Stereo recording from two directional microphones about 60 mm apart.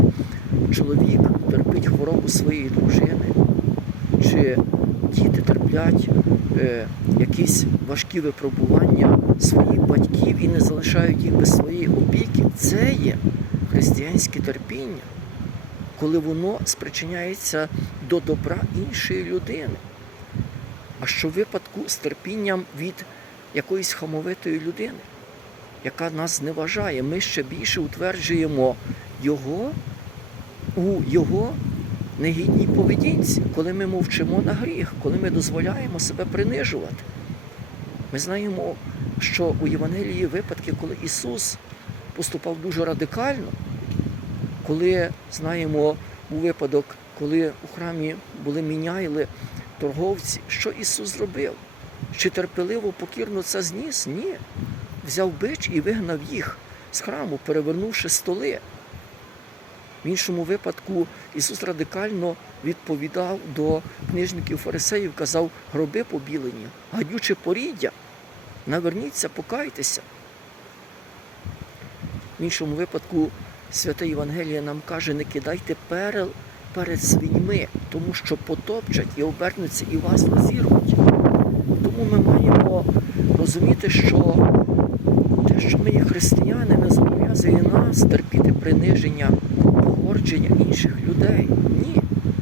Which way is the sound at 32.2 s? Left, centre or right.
Left.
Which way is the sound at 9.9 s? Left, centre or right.
Left.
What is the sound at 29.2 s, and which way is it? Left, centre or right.
Speech, left.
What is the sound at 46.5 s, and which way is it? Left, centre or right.
Speech, left.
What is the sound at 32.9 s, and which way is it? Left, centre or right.
Speech, left.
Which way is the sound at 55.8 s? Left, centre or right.
Left.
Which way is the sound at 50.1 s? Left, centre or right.
Left.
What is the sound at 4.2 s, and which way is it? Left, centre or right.
Speech, left.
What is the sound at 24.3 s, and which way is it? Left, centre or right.
Speech, left.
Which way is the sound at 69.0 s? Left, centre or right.
Left.